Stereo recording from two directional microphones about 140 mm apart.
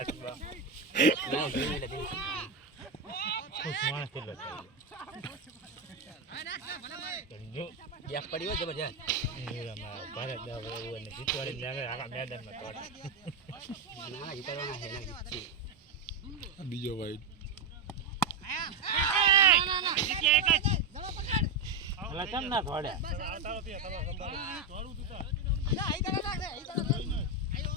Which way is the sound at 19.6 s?
30° right (ahead or behind).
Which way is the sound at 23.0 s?
75° right (ahead or behind).